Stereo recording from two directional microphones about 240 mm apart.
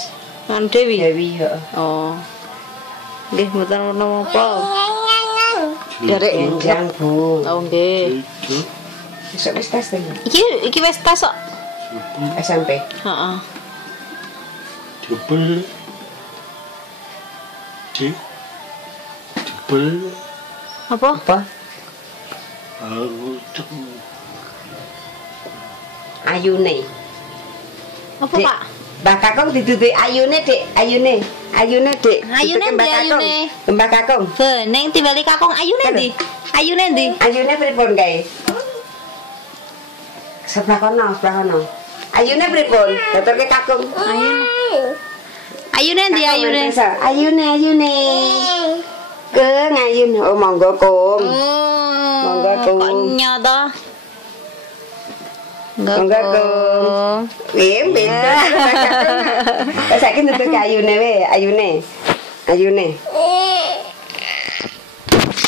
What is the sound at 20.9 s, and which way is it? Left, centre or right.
Speech, left.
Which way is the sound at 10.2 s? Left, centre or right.
Left.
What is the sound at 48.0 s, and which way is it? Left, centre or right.
Speech, left.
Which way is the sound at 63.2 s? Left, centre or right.
Centre.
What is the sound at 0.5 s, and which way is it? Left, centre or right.
Speech, left.